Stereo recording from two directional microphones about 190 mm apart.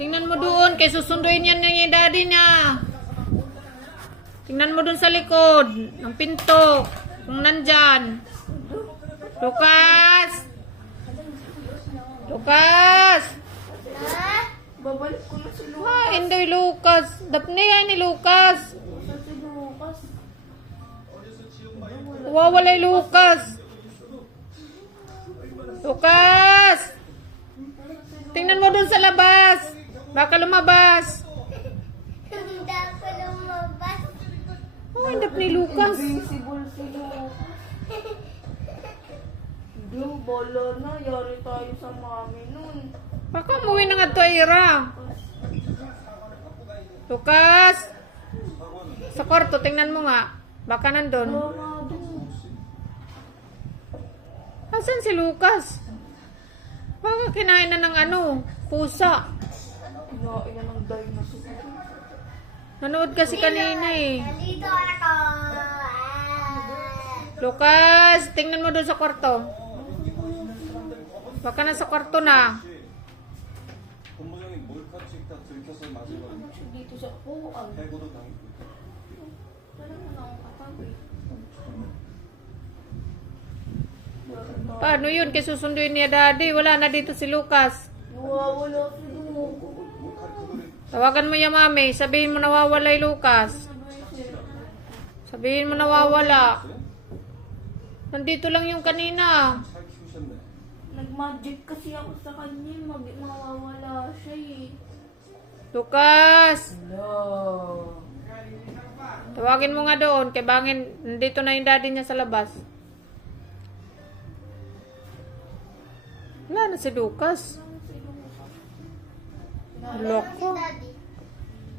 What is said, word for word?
Tingnan mo doon, kay susunduin yan ng daddy niya. Tingnan mo doon sa likod ng pinto. Kung nandyan. Lucas! Lucas! Babalik ko na si Lucas. Ah, hindi Lucas. Daphne yan ni Lucas. Wawalay Lucas. Lucas! Tingnan mo doon sa labas. Baka lumabas. Baka lumabas. Oh, hindi ni Lucas. Invisible sila. Hindi, bala na. Yari tayo sa mami nun. Baka umuwi na nga ito, Ira. Lucas! Sa kwarto, tingnan mo nga. Baka nandun. Asan si Lucas? Baka kinain na ng ano, pusa. Kinain na ng dinosaur. Nanood kasi kanina eh. Nandito ako. Lucas, tingnan mo doon sa kwarto. Baka nasa kwarto na. Dito sa upuan. Paano yun? Kaya susunduin niya daddy. Wala na dito si Lucas. Wala si Lucas. Tawagan mo yung mami. Sabihin mo nawawala yung Lucas. Sabihin mo nawawala. Nandito lang yung kanina. Nag-magic kasi ako sa kanya. Mag mawawala siya eh. Lucas! Hello. Tawagin mo nga doon. Kaya bangin, nandito na yung daddy niya sa labas. Wala na si Lucas. Loko.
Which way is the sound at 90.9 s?
35° left (ahead or behind).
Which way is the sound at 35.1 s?
40° left (ahead or behind).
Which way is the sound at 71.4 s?
35° left (ahead or behind).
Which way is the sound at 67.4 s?
40° left (ahead or behind).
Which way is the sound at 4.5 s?
35° left (ahead or behind).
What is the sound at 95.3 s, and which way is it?
A woman's voice, 35° left (ahead or behind).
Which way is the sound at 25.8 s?
40° left (ahead or behind).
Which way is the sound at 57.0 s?
35° left (ahead or behind).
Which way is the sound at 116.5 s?
35° left (ahead or behind).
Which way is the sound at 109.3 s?
35° left (ahead or behind).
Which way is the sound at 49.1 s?
35° left (ahead or behind).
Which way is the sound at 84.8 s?
35° left (ahead or behind).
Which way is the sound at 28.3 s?
40° left (ahead or behind).